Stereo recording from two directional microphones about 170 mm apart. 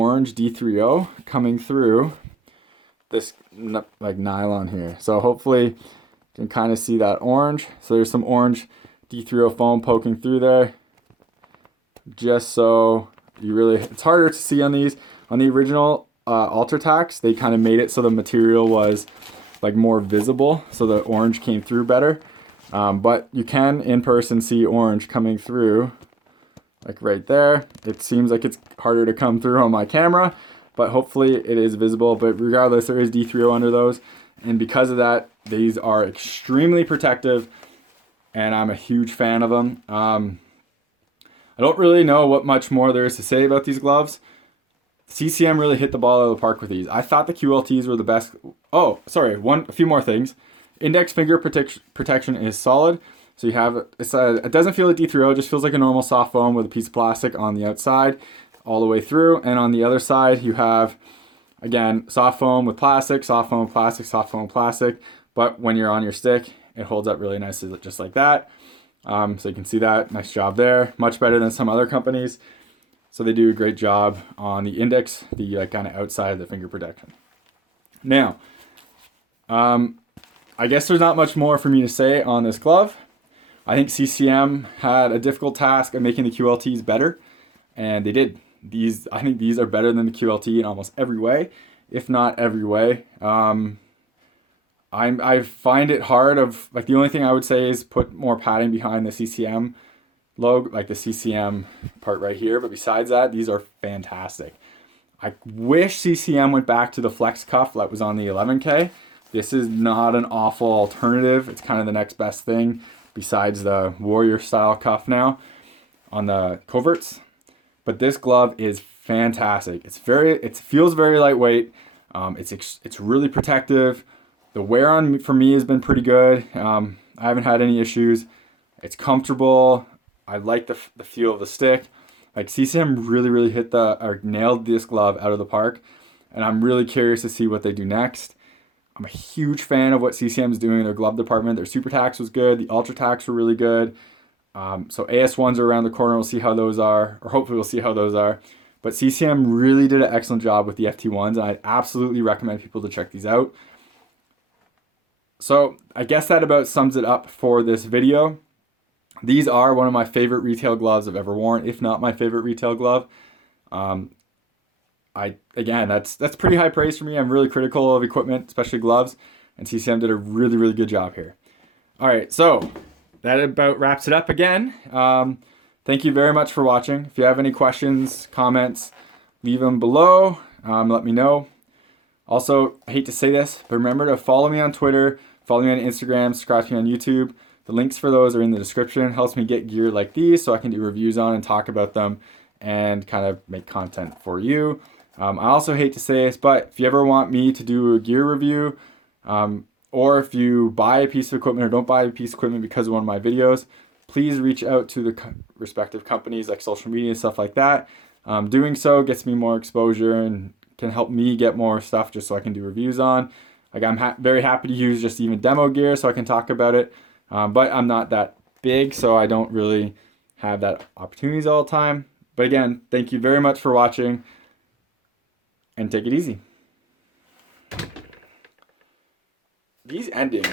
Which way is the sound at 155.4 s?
30° right (ahead or behind).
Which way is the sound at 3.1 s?
30° right (ahead or behind).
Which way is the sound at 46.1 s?
30° right (ahead or behind).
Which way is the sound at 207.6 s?
35° right (ahead or behind).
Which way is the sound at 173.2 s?
50° right (ahead or behind).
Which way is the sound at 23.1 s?
25° right (ahead or behind).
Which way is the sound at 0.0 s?
35° right (ahead or behind).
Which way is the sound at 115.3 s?
35° right (ahead or behind).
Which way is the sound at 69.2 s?
30° right (ahead or behind).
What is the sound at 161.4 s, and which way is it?
Speech, 35° right (ahead or behind).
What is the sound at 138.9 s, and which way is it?
Speech, 35° right (ahead or behind).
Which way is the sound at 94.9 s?
30° right (ahead or behind).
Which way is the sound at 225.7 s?
35° right (ahead or behind).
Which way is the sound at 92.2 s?
30° right (ahead or behind).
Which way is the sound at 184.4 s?
35° right (ahead or behind).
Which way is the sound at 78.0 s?
40° right (ahead or behind).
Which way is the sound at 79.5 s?
30° right (ahead or behind).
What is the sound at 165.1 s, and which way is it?
Speech, 30° right (ahead or behind).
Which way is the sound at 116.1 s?
40° right (ahead or behind).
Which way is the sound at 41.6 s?
30° right (ahead or behind).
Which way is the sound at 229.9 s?
35° right (ahead or behind).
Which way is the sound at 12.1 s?
25° right (ahead or behind).